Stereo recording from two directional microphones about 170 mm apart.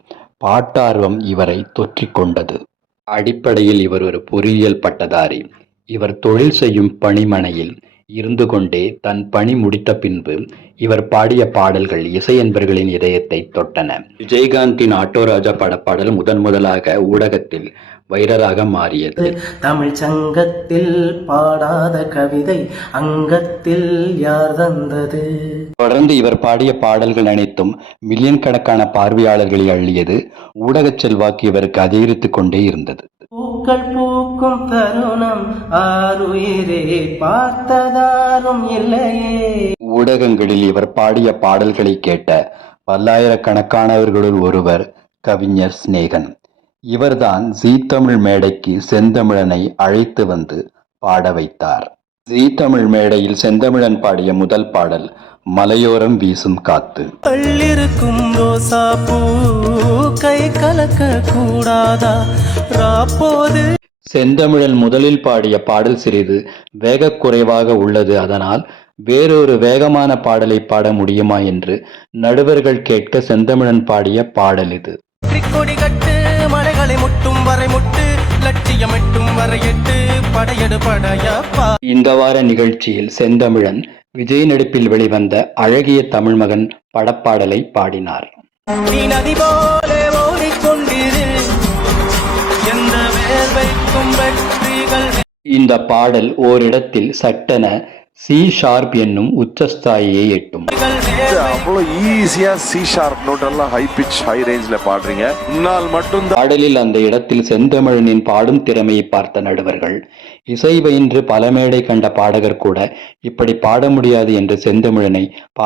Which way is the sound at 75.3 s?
Centre (ahead or behind).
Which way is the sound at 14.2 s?
35° right (ahead or behind).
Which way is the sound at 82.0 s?
25° right (ahead or behind).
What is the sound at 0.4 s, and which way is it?
A man's voice, 30° right (ahead or behind).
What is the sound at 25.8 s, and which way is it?
A man's voice, 40° right (ahead or behind).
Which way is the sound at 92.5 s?
Centre (ahead or behind).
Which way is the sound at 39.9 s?
50° right (ahead or behind).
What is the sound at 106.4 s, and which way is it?
A man's voice, 30° right (ahead or behind).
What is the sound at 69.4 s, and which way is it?
A man's voice, 25° right (ahead or behind).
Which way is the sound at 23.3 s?
Centre (ahead or behind).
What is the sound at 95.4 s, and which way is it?
A man's voice, 30° right (ahead or behind).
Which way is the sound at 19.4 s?
Centre (ahead or behind).